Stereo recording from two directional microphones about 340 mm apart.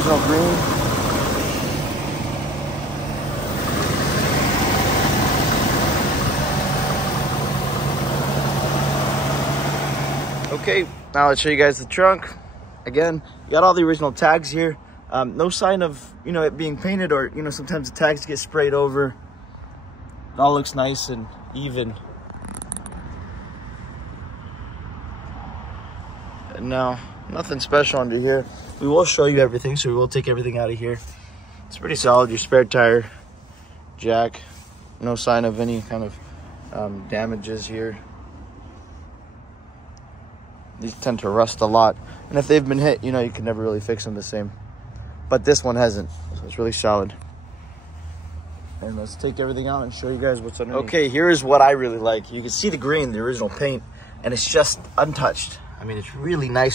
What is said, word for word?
No green. Okay, now let's show you guys the trunk. Again, you got all the original tags here. Um, no sign of, you know, it being painted, or, you know, sometimes the tags get sprayed over. It all looks nice and even. And now, nothing special under here. We will show you everything, so we will take everything out of here. It's pretty solid. Your spare tire, jack. No sign of any kind of um, damages here. These tend to rust a lot. And if they've been hit, you know, you can never really fix them the same. But this one hasn't, so it's really solid. And let's take everything out and show you guys what's underneath. Okay, here is what I really like. You can see the green, the original paint, and it's just untouched. I mean, it's really nice.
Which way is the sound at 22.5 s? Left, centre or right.
Left.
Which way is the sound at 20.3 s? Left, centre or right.
Centre.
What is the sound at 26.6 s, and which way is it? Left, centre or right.
Speech, centre.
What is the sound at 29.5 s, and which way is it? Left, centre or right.
Speech, centre.